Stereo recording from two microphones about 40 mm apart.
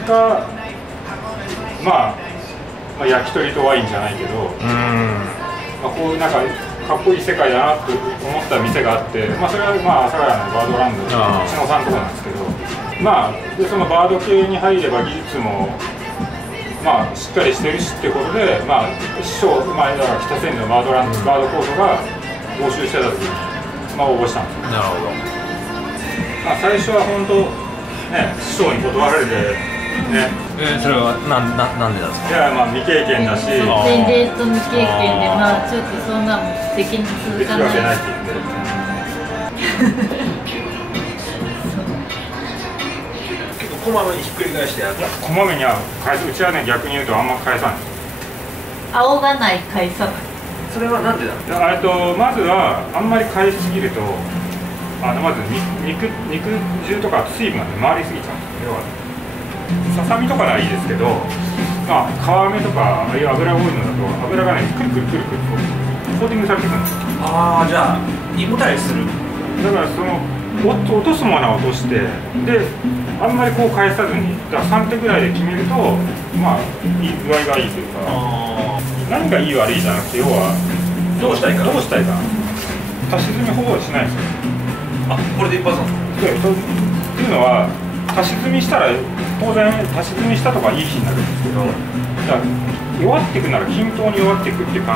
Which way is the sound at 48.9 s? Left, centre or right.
Centre.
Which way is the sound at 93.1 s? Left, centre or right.
Centre.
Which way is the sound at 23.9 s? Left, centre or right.
Centre.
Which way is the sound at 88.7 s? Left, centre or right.
Centre.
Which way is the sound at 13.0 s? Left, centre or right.
Centre.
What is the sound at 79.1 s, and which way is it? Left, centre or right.
Speech, centre.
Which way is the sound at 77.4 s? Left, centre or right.
Centre.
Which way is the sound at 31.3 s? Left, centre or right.
Left.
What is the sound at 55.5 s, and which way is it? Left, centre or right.
Speech, centre.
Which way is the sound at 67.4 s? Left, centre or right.
Centre.